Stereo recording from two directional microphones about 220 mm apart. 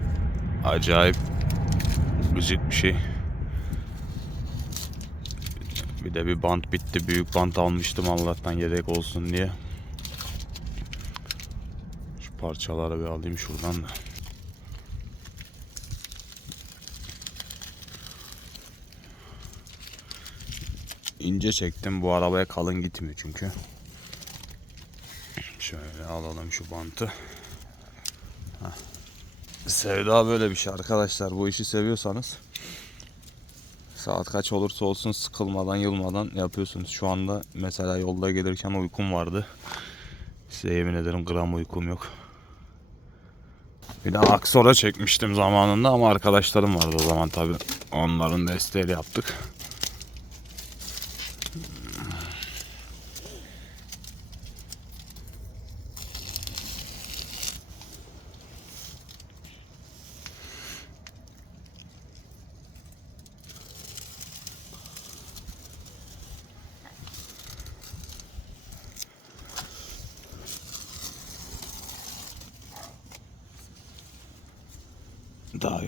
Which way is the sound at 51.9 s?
15° left (ahead or behind).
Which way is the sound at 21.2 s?
25° left (ahead or behind).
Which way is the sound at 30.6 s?
15° left (ahead or behind).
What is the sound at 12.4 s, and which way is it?
Speech, 5° left (ahead or behind).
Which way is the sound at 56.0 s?
20° left (ahead or behind).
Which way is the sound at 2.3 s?
5° left (ahead or behind).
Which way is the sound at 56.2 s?
40° left (ahead or behind).